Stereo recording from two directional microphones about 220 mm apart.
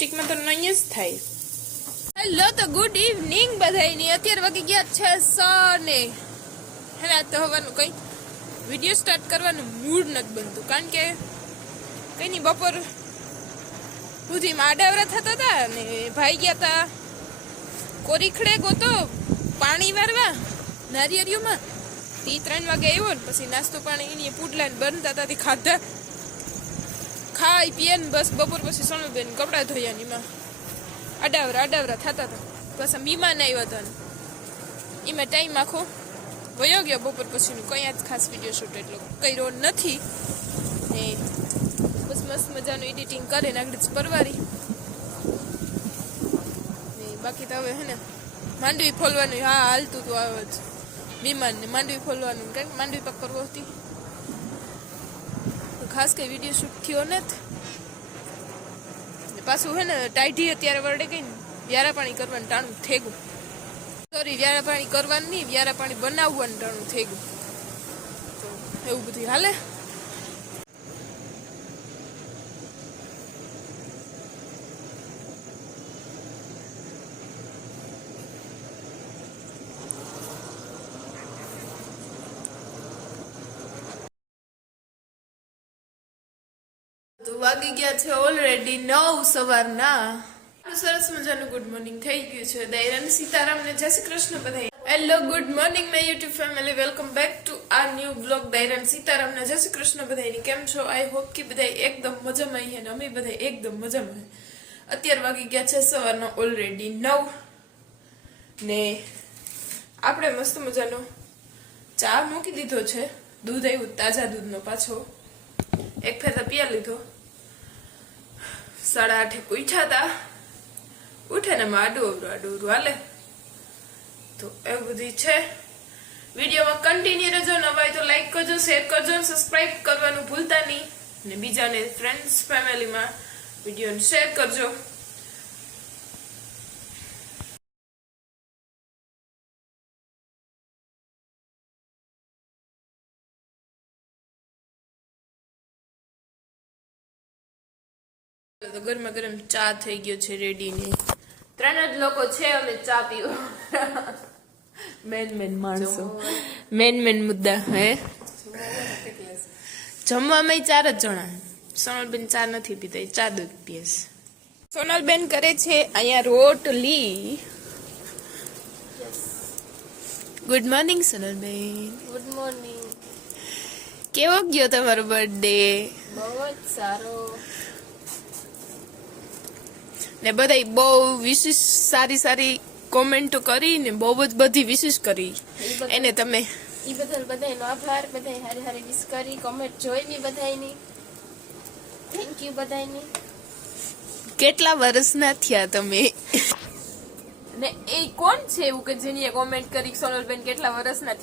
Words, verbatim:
સ્ટિકમાં તો નહીં જ થાય. હેલો તો ગુડ ઇવનિંગ બધાયની. અત્યારે વાગી ગયા છે સને. હેને તો હવાનું કઈ વિડીયો સ્ટાર્ટ કરવાનું મૂડ નથી બનતું, કારણ કે કઈ નહીં બપોર સુધી આડાવરા થતા હતા ને ભાઈ ગયા હતા કોરીખડે ગોતો પાણી વારવા નારિયેળીઓમાં. તી ત્રણ વાગે આવ્યો ને પછી નાસ્તો પાણી એની પુડલા બનતા હતા ખાધા ખાઈ પીએ ને બસ બપોર પછી સોનુબેન કપડાં ધોયા ને એમાં અડાવરા અડાવરા થતા હતા. બસ મહેમાન આવ્યા હતા ને એમાં ટાઈમ આખો વયો ગયો. બપોર પછીનું કંઈ આજ ખાસ વિડીયો શૂટ એટલો કર્યો નથી ને બસ મસ્ત મજાનું એડિટિંગ કરે ને આગળ જ પરવારી ને બાકી તો હવે હે ને માંડવી ફોલવાનું હા હાલતું હતું આવે જ મહેમાન ને માંડવી ફોલવાનું કારણ કે માંડવી પાક કરવો હતી. ખાસ કઈ વિડીયો શૂટ થયો નથી. પાછું હે ને ટાઈઢી અત્યારે વરડે ગઈ ને વ્યારા પાણી કરવાનું ટાણું થઈ ગયું. સોરી વ્યારા પાણી કરવાનું નહીં, વ્યારા પાણી બનાવવાનું ટાણું થઈ ગયું. તો એવું બધું હાલે. વાગી ગયા છે ઓલરેડી નવ સવારના. સરસ મજાનું ગુડ મોર્નિંગ થઈ ગયું છે. દયારામ સીતારામ ને જય શ્રી કૃષ્ણ બધા. Hello good morning my YouTube family, welcome back to આ ન્યુ બ્લોગ. દયારામ સીતારામ ને જય શ્રી કૃષ્ણ બધાની. કેમ છો? આઈ હોપ કે બધા એકદમ મજામાં છે ને અમે બધા એકદમ મજામાં. અત્યારે વાગી ગયા છે સવારના ઓલરેડી નવ ને આપણે મસ્ત મજાનો ચા મૂકી દીધો છે. દૂધ આવ્યું તાજા દૂધનો પાછો એક ફેતા પીયા લીધો. સાડા આઠે ઉઠ્યા હતા. ઉઠે ને આડું અવરું આડું અવરું હાલે. તો એવું બધી છે. વિડીયોમાં કન્ટિન્યુ રહેજો. નવાય તો લાઈક કરજો, શેર કરજો, સબસ્ક્રાઇબ કરવાનું ભૂલતા નહીં ને બીજાને ફ્રેન્ડ્સ ફેમિલીમાં વિડીયોને શેર કરજો. તો ગરમા ગરમ ચા થઈ ગયો છે રેડી ને ત્રણ જ લોકો છે અમે ચા પીવા. મેન મેન માણસો, મેન મેન મુદ્દા. હે જમવામાં ચાર જ જણા. સોનલબેન ચા નથી પીતા, ચા દૂધ પીએ. સોનલબેન કરે છે અહીંયા રોટલી. ગુડ મોર્નિંગ સોનલબેન. Good morning. કેવો ગયો તમારો બર્થડે? બહુ જ સારો ને બધા બહુ વિશેષ સારી સારી કોમેન્ટો કરી ને બહુ જ બધી વિશેષ કરી. એને તમે ઈ બદલ બધાનો આભાર. બધા હારી હારી વિશ કરી, કોમેન્ટ જોઈ બી બધાની. થેન્ક યુ બધાની. કેટલા વર્ષના થયા તમે? ને એ કોણ છે એવું કે જેની કોમેન્ટ કરી સોનલબેન કેટલા વર્ષના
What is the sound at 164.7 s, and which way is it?
A woman's voice, 30° right (ahead or behind).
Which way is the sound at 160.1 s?
20° right (ahead or behind).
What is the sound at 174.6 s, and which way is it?
A woman's voice, 30° right (ahead or behind).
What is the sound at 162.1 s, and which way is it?
A woman's voice, 10° left (ahead or behind).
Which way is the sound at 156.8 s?
Centre (ahead or behind).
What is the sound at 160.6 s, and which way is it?
Speech, 5° left (ahead or behind).